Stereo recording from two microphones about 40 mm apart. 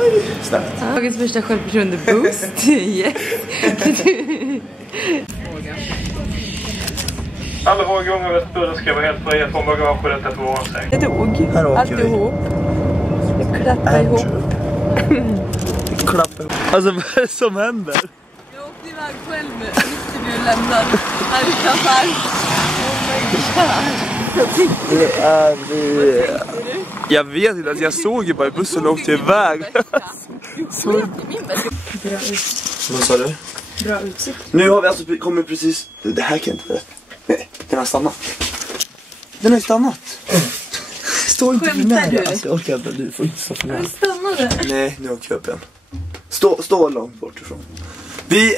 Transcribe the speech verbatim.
Snabbt. Dagens första självförtroende boost. Yes. Alla våra gånger vet buren ska vara helt fria från bagaget efter vår säng. Det dog. Alltihop. Det klappar ihop. Det klappar ihop. Alltså vad är det som händer? Jag åkte iväg själv med lyxebilen här utanför. Oh my god. Det är vi... Jag vet inte, alltså jag såg ju bara i bussen och åkte iväg. Så... Bra utsikt. Vad sa du? Bra utsikt. Nu har vi alltså kommit precis... Det här kan inte vara. Nej, den har stannat. Den har ju stannat. Stå inte för nära. Alltså jag orkar inte, du får inte stå för nära. Den stannade. Nej, nu åker jag upp igen. Stå, stå långt bort ifrån. Vi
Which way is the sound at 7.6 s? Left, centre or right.
Left.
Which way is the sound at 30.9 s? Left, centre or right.
Right.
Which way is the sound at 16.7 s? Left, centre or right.
Right.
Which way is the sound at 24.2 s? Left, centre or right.
Right.